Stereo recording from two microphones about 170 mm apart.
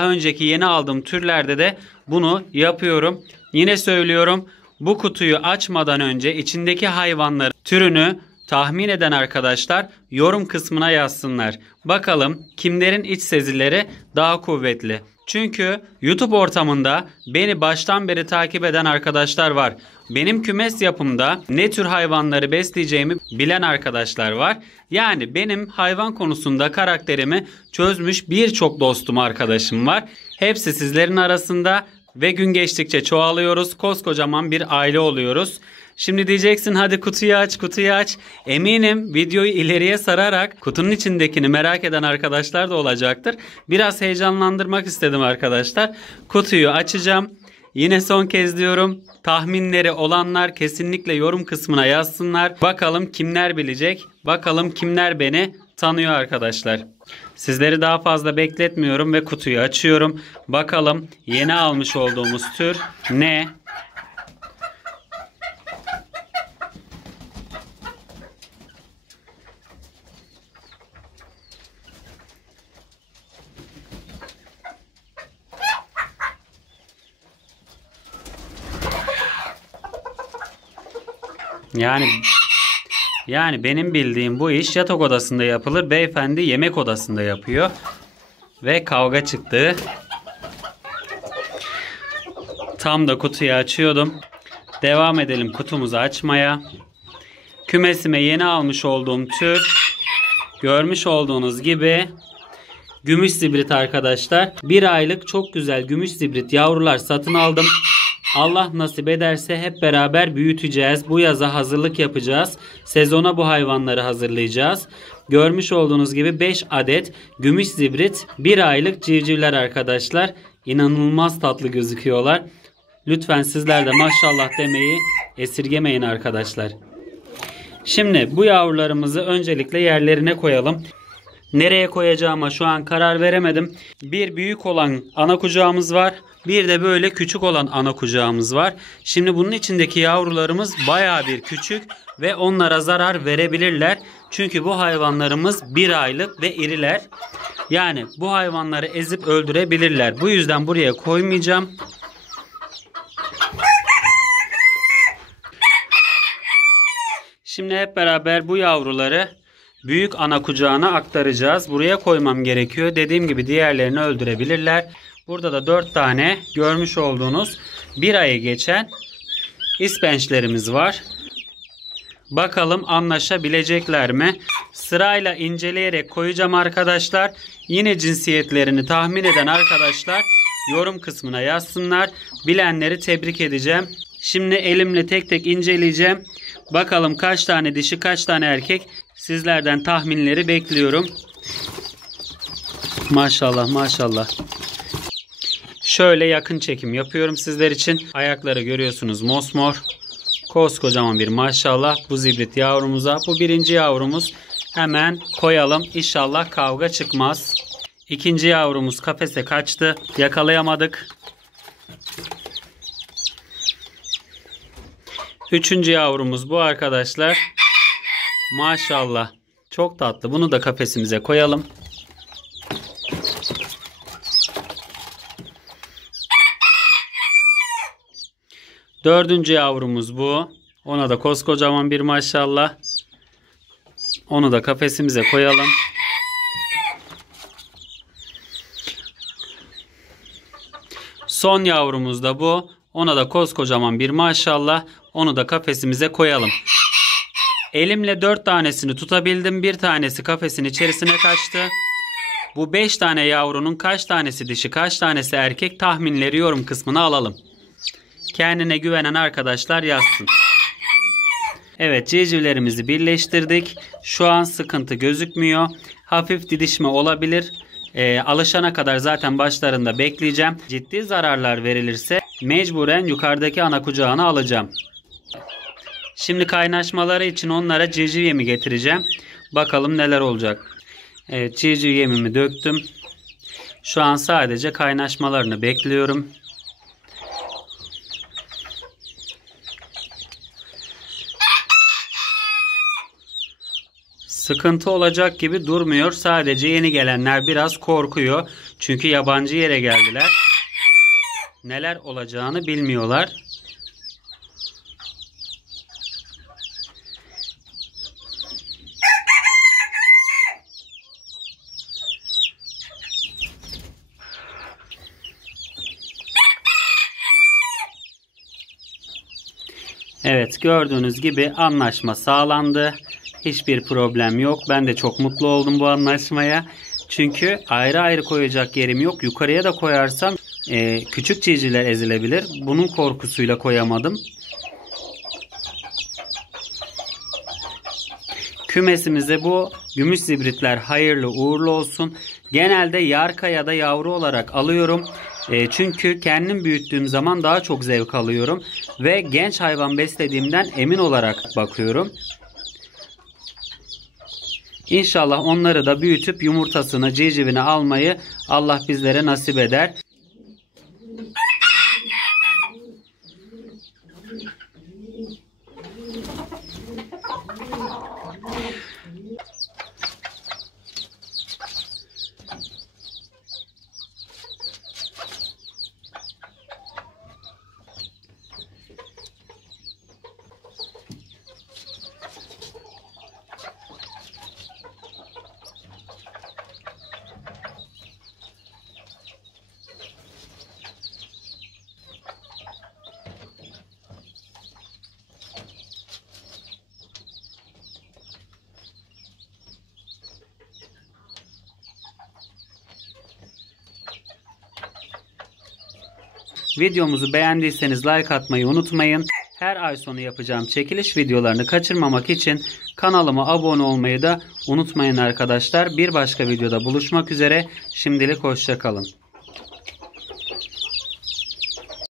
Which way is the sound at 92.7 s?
Centre (ahead or behind).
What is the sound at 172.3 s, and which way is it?
Speech, centre (ahead or behind).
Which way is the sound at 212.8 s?
5° right (ahead or behind).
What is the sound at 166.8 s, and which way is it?
Speech, 15° right (ahead or behind).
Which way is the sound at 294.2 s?
5° right (ahead or behind).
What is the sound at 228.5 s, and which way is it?
Speech, 5° right (ahead or behind).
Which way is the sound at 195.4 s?
Centre (ahead or behind).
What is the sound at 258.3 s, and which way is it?
Speech, centre (ahead or behind).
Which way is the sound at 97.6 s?
Centre (ahead or behind).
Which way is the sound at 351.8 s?
10° left (ahead or behind).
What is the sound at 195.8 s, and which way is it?
Speech, centre (ahead or behind).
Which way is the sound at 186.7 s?
Centre (ahead or behind).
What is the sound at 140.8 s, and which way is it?
Speech, centre (ahead or behind).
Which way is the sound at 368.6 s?
Centre (ahead or behind).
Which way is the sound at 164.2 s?
5° left (ahead or behind).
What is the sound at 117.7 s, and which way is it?
A man's voice, centre (ahead or behind).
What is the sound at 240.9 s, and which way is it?
Speech, centre (ahead or behind).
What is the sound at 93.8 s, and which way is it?
Speech, centre (ahead or behind).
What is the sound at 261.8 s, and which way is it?
Speech, 5° left (ahead or behind).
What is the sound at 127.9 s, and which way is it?
A man's voice, centre (ahead or behind).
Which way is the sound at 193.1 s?
Centre (ahead or behind).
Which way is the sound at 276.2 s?
Centre (ahead or behind).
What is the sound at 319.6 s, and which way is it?
Speech, 10° left (ahead or behind).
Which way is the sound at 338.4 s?
10° left (ahead or behind).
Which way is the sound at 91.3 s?
Centre (ahead or behind).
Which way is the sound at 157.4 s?
Centre (ahead or behind).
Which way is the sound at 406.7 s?
15° left (ahead or behind).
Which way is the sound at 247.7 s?
Centre (ahead or behind).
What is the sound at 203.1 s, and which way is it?
Speech, centre (ahead or behind).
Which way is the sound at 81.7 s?
Centre (ahead or behind).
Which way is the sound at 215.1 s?
Centre (ahead or behind).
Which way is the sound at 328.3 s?
10° left (ahead or behind).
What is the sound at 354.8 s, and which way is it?
Speech, 15° left (ahead or behind).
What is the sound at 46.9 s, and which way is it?
Speech, centre (ahead or behind).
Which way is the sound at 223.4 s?
Centre (ahead or behind).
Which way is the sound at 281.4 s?
10° left (ahead or behind).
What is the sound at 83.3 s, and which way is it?
Speech, centre (ahead or behind).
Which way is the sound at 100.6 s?
Centre (ahead or behind).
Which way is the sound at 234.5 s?
Centre (ahead or behind).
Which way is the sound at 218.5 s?
Centre (ahead or behind).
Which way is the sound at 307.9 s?
Centre (ahead or behind).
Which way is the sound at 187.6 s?
Centre (ahead or behind).